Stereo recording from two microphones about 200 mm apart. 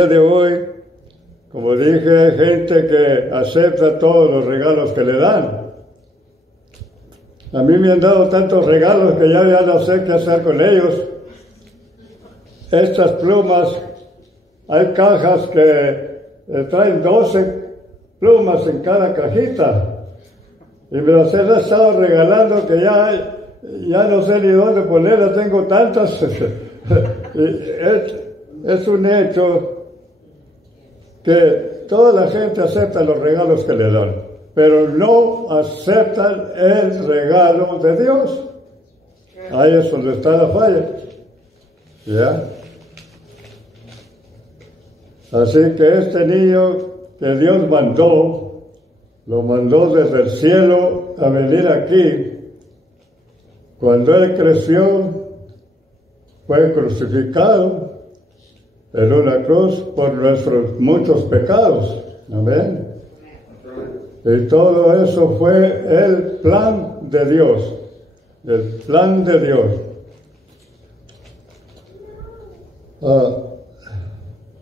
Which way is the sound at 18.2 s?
20° right (ahead or behind).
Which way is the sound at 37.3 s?
20° right (ahead or behind).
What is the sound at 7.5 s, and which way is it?
A man's voice, 20° right (ahead or behind).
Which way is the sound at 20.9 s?
20° right (ahead or behind).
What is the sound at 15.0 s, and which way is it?
A man's voice, 20° right (ahead or behind).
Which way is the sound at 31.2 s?
20° right (ahead or behind).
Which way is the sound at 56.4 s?
20° right (ahead or behind).